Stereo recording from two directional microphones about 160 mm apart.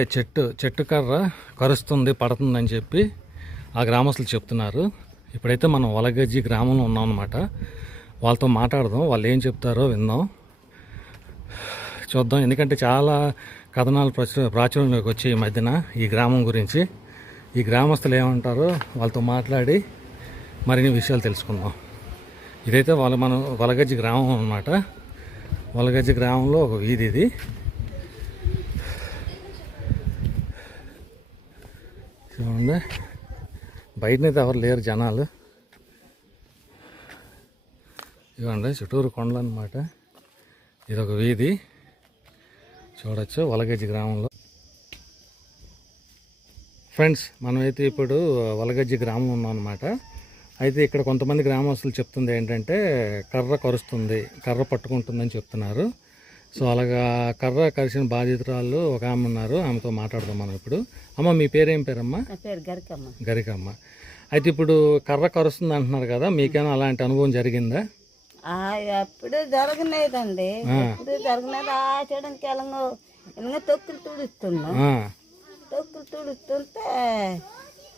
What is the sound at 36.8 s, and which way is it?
Snort, 30° left (ahead or behind).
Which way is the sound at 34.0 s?
20° left (ahead or behind).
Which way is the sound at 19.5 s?
25° left (ahead or behind).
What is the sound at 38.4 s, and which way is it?
Speech, centre (ahead or behind).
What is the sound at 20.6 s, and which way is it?
A man's voice, 10° left (ahead or behind).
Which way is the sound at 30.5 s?
10° left (ahead or behind).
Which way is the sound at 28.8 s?
20° left (ahead or behind).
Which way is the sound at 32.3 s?
15° left (ahead or behind).